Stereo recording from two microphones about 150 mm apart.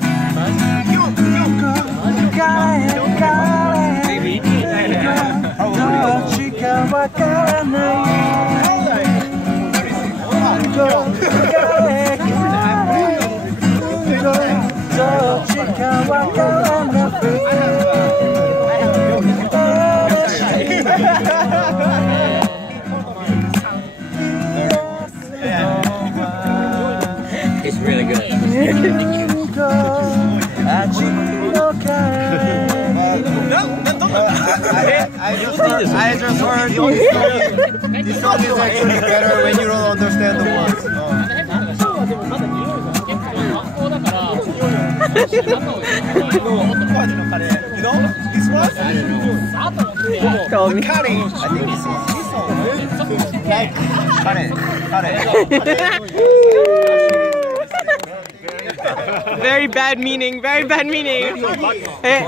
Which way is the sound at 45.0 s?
Centre (ahead or behind).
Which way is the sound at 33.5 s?
90° right.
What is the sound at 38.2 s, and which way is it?
Speech, 35° right (ahead or behind).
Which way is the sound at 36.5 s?
15° right (ahead or behind).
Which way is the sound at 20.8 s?
70° right (ahead or behind).